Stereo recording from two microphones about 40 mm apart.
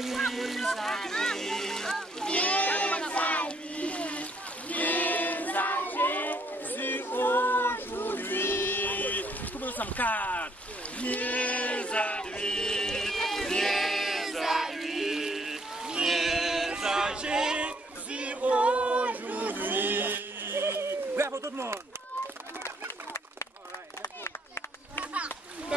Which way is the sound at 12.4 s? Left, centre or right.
Centre.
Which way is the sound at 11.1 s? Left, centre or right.
Left.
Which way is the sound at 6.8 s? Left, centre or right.
Left.